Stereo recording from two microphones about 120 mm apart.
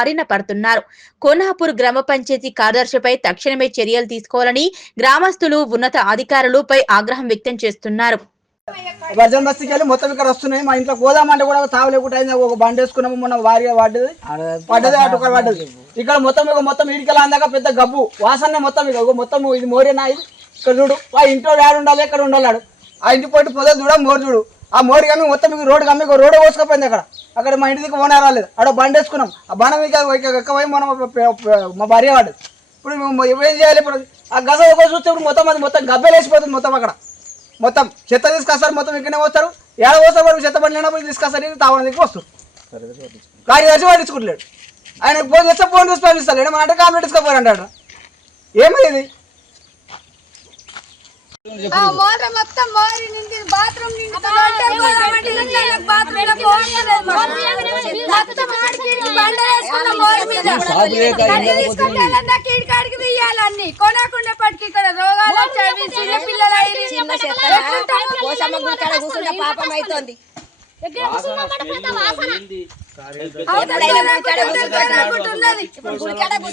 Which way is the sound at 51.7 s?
20° left (ahead or behind).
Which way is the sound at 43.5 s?
15° right (ahead or behind).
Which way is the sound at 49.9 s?
55° left (ahead or behind).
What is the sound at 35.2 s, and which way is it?
Speech, 25° right (ahead or behind).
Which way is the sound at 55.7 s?
20° left (ahead or behind).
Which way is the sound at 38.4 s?
10° right (ahead or behind).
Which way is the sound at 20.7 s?
35° right (ahead or behind).